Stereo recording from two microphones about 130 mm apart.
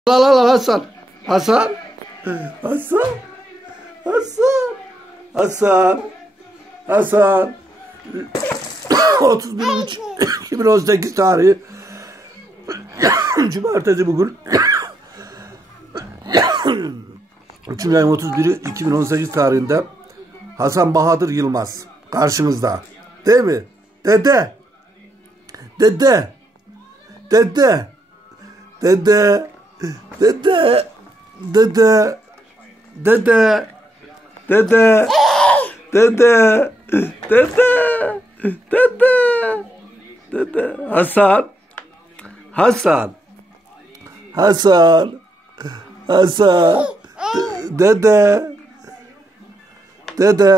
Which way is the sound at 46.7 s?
10° right (ahead or behind).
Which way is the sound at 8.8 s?
30° right (ahead or behind).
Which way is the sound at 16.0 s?
30° right (ahead or behind).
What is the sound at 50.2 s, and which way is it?
Speech, 30° right (ahead or behind).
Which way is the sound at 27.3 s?
30° right (ahead or behind).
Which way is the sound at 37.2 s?
15° left (ahead or behind).